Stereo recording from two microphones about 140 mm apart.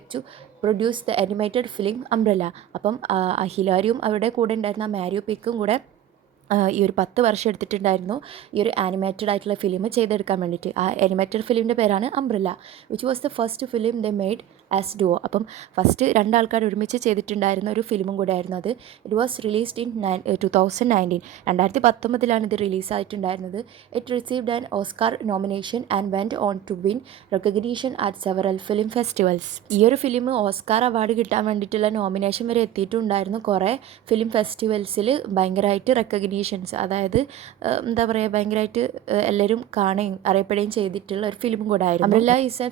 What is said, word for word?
To produce the animated film umbrella. അപ്പം ഹിലാരിയും അവരുടെ കൂടെ ഉണ്ടായിരുന്ന മാരിയോ പിക്കും കൂടെ ഈ ഒരു പത്ത് വർഷം എടുത്തിട്ടുണ്ടായിരുന്നു ഈ ഒരു ആനിമേറ്റഡ് ആയിട്ടുള്ള ഫിലിം ചെയ്തെടുക്കാൻ വേണ്ടിയിട്ട്. ആ ആനിമേറ്റഡ് ഫിലിമിൻ്റെ പേരാണ് umbrella, which was the first film the made as duo. അപ്പം ഫസ്റ്റ് രണ്ടാൾക്കാർ ഒരുമിച്ച് ചെയ്തിട്ടുണ്ടായിരുന്ന ഒരു ഫിലിമും കൂടെ ആയിരുന്നു അത്. It was released in nine two thousand nineteen രണ്ടായിരത്തി പത്തൊമ്പതിലാണ് ഇത് റിലീസായിട്ടുണ്ടായിരുന്നത്. It received an Oscar nomination and went on to win recognition at several film festivals. ഈ ഒരു ഫിലിം ഓസ്കാർ അവാർഡ് കിട്ടാൻ വേണ്ടിയിട്ടുള്ള നോമിനേഷൻ വരെ എത്തിയിട്ടുണ്ടായിരുന്നു. കുറേ ഫിലിം ഫെസ്റ്റിവൽസിൽ ഭയങ്കരമായിട്ട് റെക്കഗ്നീഷൻസ്, അതായത് എന്താ പറയുക, ഭയങ്കരമായിട്ട് എല്ലാവരും കാണുകയും അറിയപ്പെടുകയും ചെയ്തിട്ടുള്ള ഒരു ഫിലിമും കൂടെ ആയിരുന്നു. Umbrella is A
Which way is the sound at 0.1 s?
40° right (ahead or behind).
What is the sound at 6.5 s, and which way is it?
A woman's voice, 60° right (ahead or behind).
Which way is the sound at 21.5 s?
55° right (ahead or behind).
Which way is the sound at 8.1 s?
40° right (ahead or behind).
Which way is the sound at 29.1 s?
60° right (ahead or behind).